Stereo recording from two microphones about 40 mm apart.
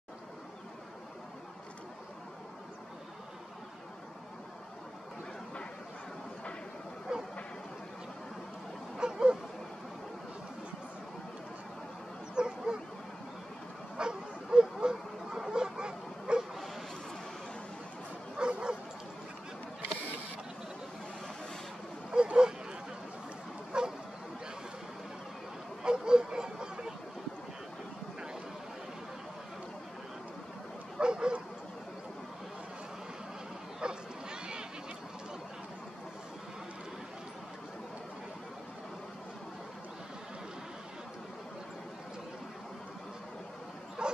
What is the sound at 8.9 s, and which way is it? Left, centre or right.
Bow-wow, centre.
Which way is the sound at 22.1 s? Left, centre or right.
Right.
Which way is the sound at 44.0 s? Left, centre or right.
Right.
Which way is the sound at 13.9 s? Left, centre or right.
Centre.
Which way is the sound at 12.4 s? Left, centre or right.
Centre.